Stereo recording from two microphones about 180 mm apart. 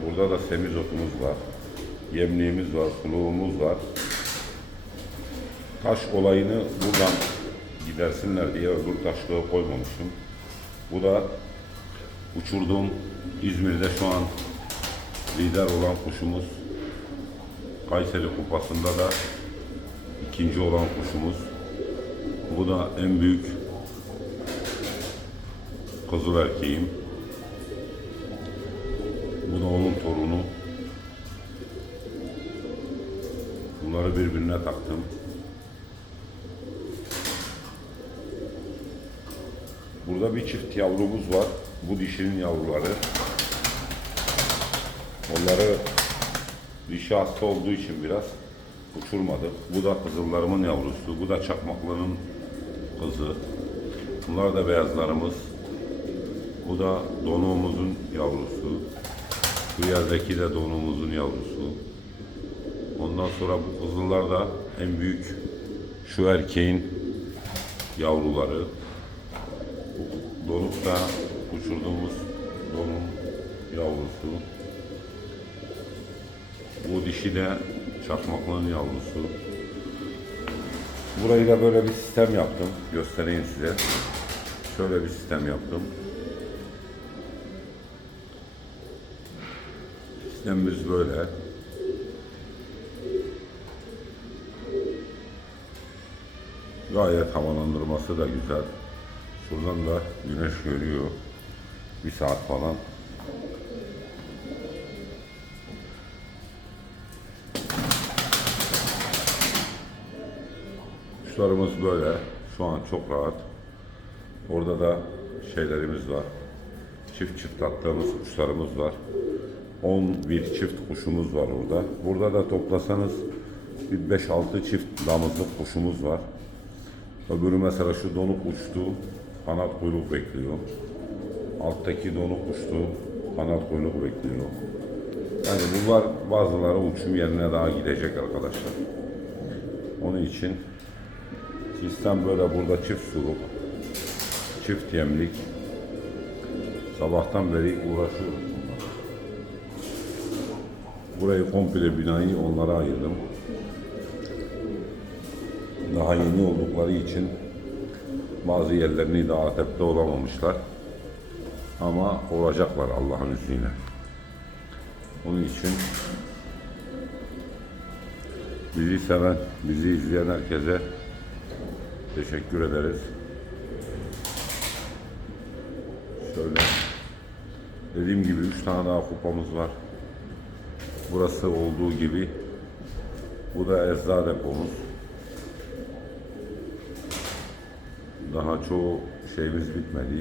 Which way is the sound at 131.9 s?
10° right (ahead or behind).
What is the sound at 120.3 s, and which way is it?
Speech, 10° right (ahead or behind).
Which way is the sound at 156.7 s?
20° right (ahead or behind).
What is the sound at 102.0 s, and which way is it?
A man's voice, 15° left (ahead or behind).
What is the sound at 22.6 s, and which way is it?
Speech, 5° left (ahead or behind).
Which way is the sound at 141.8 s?
10° left (ahead or behind).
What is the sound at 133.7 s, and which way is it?
A man's voice, centre (ahead or behind).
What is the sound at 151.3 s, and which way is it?
Speech, 25° right (ahead or behind).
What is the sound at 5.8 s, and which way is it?
Speech, 5° left (ahead or behind).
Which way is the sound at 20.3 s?
10° left (ahead or behind).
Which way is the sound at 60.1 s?
Centre (ahead or behind).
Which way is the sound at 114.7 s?
5° left (ahead or behind).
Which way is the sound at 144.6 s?
10° left (ahead or behind).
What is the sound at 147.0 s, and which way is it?
Speech, 5° right (ahead or behind).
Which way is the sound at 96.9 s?
15° left (ahead or behind).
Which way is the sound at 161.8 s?
20° right (ahead or behind).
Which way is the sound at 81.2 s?
10° left (ahead or behind).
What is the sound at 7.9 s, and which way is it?
Speech, 5° left (ahead or behind).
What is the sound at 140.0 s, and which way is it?
Speech, 15° left (ahead or behind).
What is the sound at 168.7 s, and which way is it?
A man's voice, 10° left (ahead or behind).